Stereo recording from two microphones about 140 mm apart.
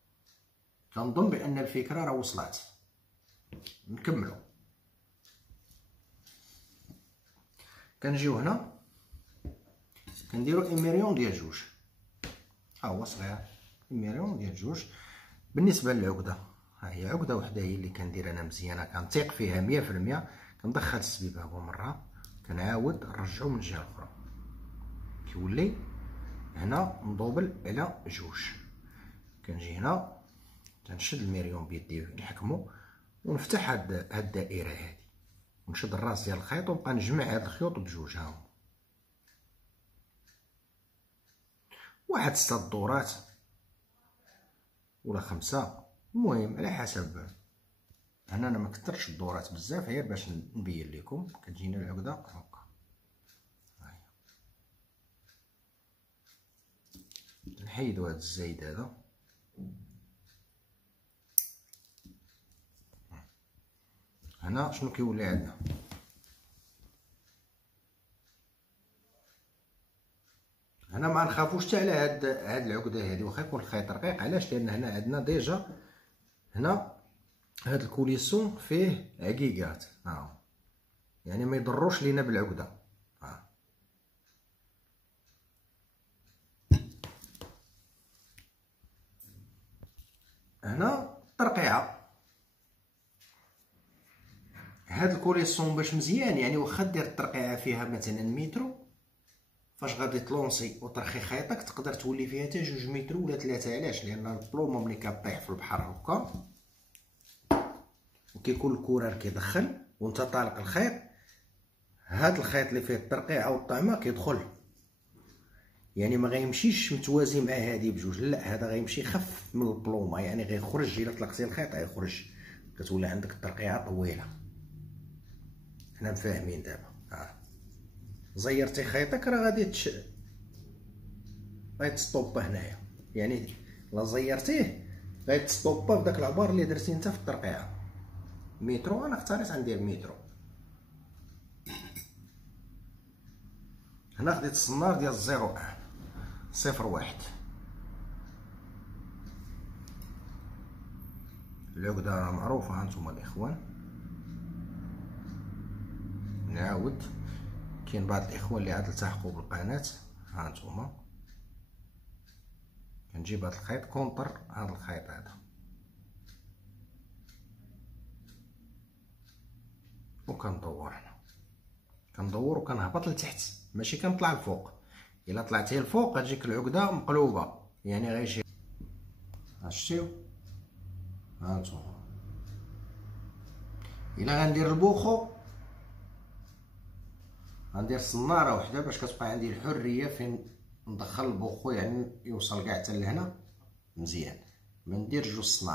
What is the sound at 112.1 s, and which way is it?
Speech, 5° right (ahead or behind).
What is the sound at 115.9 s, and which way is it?
Speech, 5° right (ahead or behind).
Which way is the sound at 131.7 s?
10° right (ahead or behind).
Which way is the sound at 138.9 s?
5° left (ahead or behind).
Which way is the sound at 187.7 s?
10° right (ahead or behind).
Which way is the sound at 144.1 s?
Centre (ahead or behind).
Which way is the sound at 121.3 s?
20° right (ahead or behind).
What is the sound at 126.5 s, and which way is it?
Speech, 5° right (ahead or behind).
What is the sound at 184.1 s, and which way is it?
Speech, 5° right (ahead or behind).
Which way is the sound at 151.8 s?
Centre (ahead or behind).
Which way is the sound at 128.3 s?
5° right (ahead or behind).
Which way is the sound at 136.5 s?
5° right (ahead or behind).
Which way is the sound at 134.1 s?
15° right (ahead or behind).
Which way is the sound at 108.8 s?
5° right (ahead or behind).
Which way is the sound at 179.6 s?
5° right (ahead or behind).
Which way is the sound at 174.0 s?
Centre (ahead or behind).